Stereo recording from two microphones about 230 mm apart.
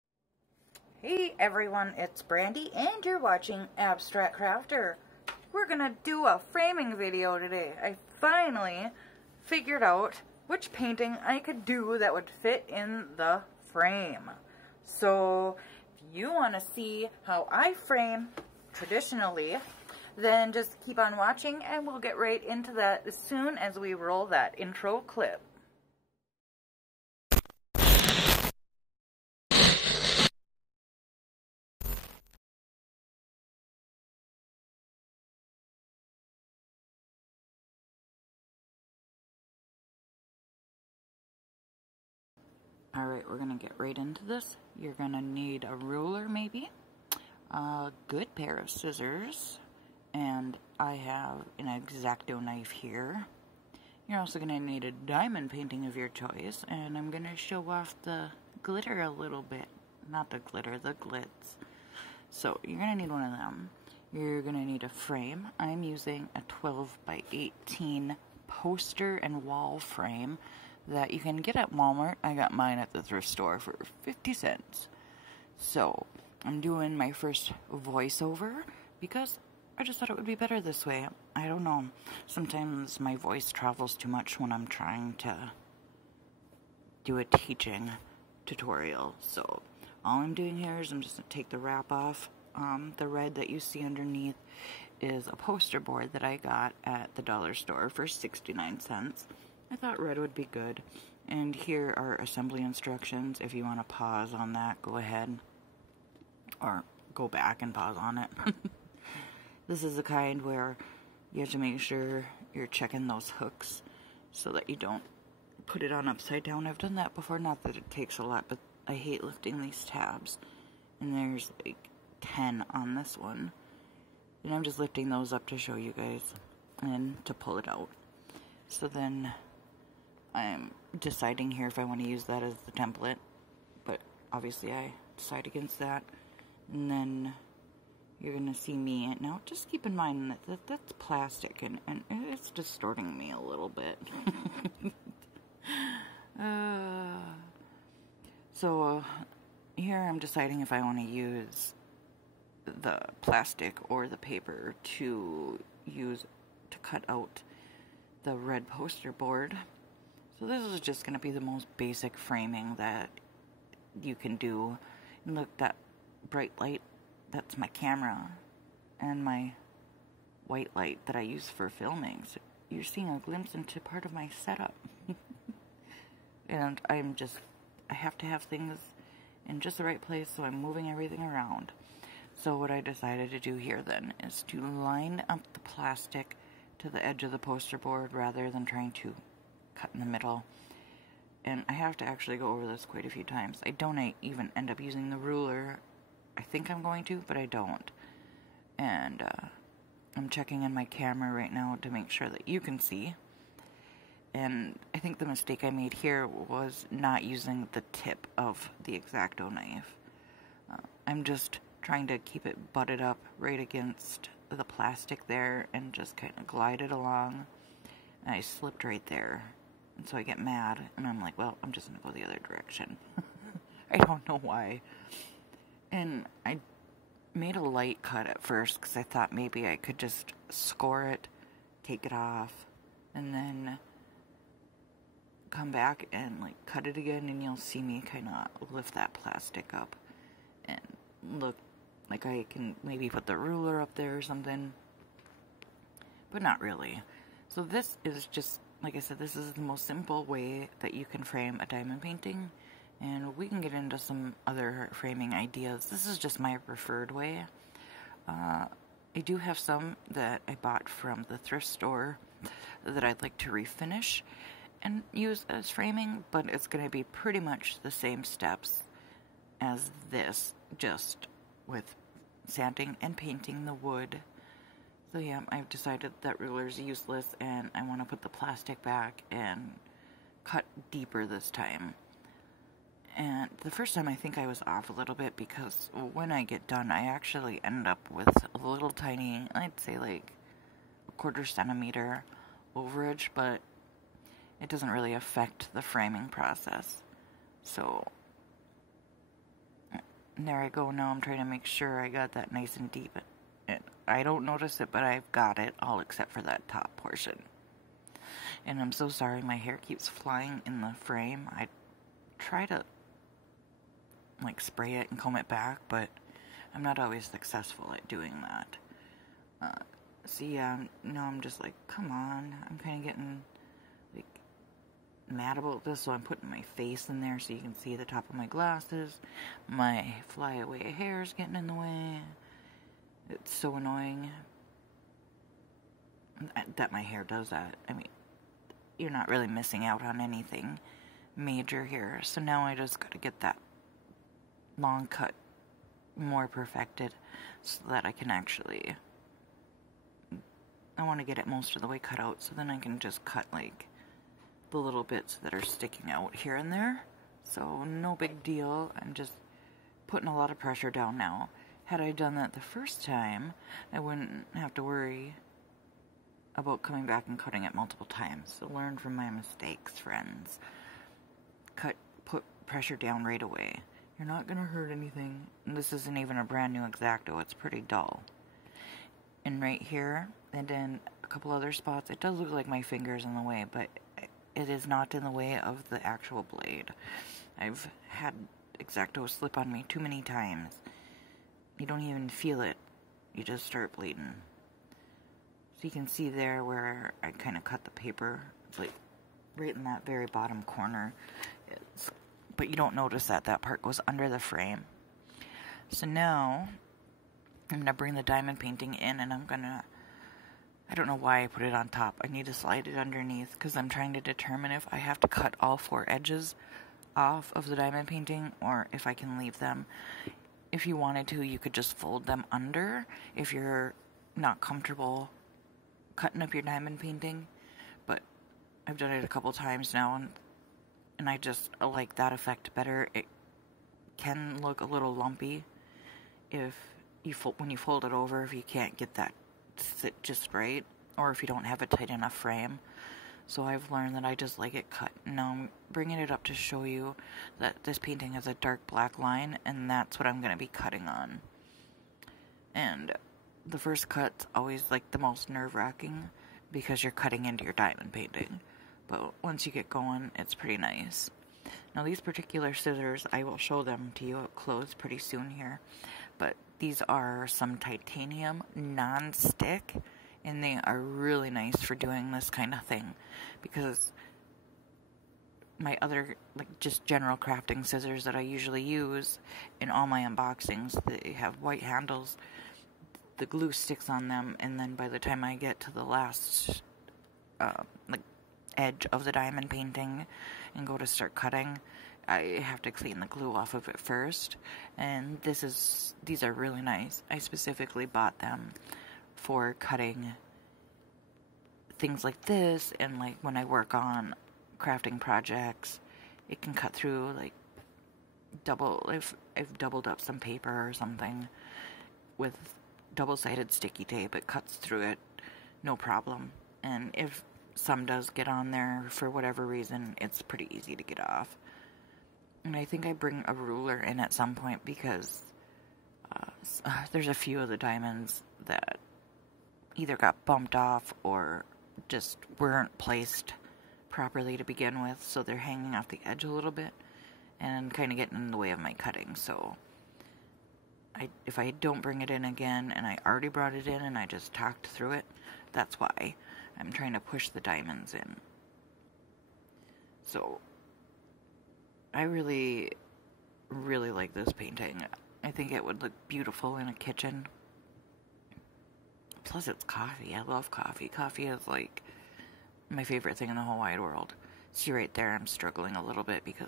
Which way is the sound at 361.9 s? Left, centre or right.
Right.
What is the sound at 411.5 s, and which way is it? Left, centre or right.
Speech, right.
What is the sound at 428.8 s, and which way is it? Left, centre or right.
Speech, right.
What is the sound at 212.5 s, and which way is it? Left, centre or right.
Speech, right.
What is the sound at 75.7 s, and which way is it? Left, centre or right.
Speech, right.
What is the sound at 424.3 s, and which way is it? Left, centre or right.
Speech, right.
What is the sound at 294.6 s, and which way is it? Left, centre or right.
Speech, right.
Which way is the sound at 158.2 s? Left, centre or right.
Right.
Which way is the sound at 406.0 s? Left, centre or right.
Right.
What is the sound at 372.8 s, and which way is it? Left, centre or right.
Speech, right.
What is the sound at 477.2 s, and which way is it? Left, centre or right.
Speech, right.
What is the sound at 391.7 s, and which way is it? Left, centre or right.
Speech, right.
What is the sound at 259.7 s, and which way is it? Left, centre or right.
Speech, right.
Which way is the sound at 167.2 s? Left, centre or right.
Right.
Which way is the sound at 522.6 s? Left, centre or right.
Right.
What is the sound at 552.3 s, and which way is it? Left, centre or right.
Speech, right.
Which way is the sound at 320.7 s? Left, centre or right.
Right.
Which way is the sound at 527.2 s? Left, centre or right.
Right.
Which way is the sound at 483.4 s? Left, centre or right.
Right.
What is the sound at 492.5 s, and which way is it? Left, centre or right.
Speech, right.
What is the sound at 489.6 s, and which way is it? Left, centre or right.
Speech, right.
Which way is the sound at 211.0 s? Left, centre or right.
Right.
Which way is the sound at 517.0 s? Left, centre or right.
Right.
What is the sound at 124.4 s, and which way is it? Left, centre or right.
Speech, right.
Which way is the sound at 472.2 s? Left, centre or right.
Right.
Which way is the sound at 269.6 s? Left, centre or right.
Right.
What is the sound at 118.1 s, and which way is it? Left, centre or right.
Speech, right.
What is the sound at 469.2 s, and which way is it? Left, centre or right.
Speech, right.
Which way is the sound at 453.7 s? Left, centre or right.
Right.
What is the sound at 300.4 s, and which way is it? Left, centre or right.
Speech, right.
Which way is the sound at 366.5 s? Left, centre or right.
Right.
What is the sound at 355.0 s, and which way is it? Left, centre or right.
Speech, right.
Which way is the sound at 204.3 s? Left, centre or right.
Right.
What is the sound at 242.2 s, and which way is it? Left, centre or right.
Speech, right.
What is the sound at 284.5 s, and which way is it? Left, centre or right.
Speech, right.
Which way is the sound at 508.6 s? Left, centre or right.
Right.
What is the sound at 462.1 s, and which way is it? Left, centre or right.
Speech, right.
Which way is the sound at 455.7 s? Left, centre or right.
Right.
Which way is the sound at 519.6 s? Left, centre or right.
Right.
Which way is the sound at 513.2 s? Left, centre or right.
Right.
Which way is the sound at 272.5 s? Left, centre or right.
Right.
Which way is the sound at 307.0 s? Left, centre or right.
Right.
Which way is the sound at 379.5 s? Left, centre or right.
Right.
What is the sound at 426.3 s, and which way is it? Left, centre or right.
Speech, right.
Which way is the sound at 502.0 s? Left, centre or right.
Right.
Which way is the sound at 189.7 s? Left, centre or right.
Right.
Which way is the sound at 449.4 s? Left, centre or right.
Right.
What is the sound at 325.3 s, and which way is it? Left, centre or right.
Speech, right.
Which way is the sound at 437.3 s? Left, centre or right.
Right.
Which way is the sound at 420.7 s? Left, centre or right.
Right.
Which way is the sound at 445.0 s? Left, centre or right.
Right.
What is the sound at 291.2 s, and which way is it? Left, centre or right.
Speech, right.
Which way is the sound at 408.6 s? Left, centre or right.
Right.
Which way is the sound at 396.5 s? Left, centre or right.
Right.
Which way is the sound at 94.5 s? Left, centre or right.
Right.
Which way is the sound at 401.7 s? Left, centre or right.
Right.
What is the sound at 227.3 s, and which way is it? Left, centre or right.
Speech, right.